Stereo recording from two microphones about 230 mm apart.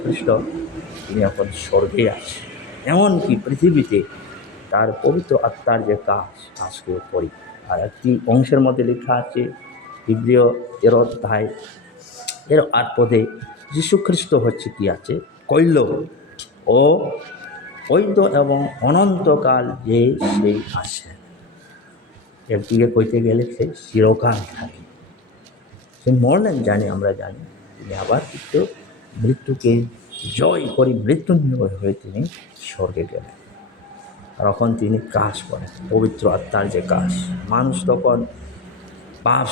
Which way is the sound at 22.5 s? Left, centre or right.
Left.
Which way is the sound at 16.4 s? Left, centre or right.
Left.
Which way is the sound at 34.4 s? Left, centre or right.
Left.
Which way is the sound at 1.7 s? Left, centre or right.
Left.